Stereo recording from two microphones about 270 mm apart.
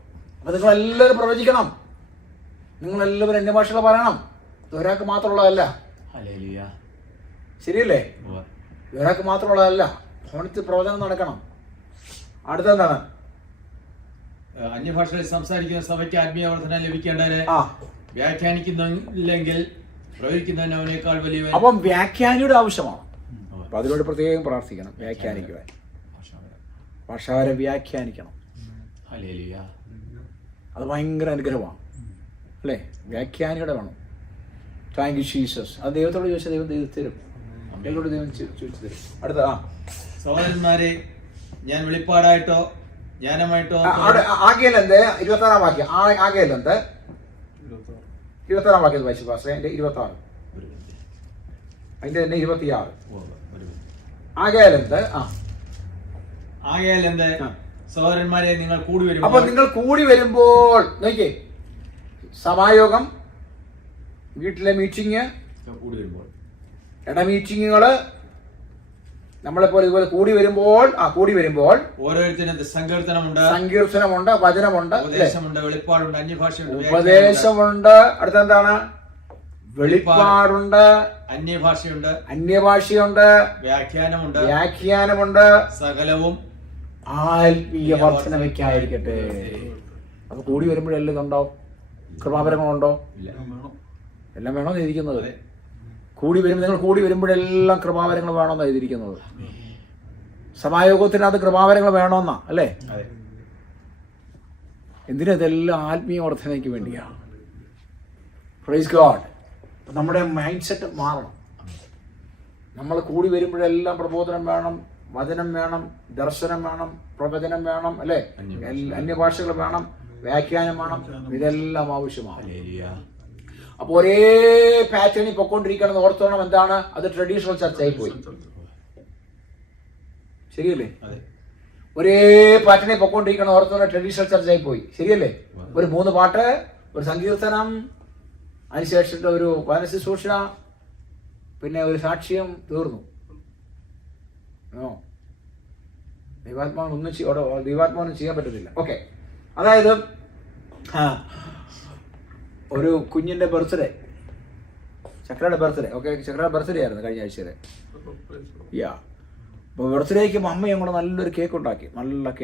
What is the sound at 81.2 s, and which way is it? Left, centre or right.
A man's voice, right.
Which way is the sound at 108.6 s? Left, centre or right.
Centre.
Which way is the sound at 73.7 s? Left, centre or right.
Centre.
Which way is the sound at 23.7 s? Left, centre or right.
Centre.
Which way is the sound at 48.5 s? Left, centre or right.
Centre.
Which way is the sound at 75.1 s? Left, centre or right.
Right.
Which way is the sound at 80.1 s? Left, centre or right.
Right.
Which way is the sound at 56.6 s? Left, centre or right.
Right.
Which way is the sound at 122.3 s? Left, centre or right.
Right.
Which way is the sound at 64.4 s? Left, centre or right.
Centre.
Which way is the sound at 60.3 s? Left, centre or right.
Centre.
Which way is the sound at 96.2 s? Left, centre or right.
Centre.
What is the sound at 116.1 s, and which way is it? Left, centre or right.
A man's voice, centre.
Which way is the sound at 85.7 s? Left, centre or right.
Right.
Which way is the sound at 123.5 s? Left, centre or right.
Centre.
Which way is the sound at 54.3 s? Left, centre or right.
Centre.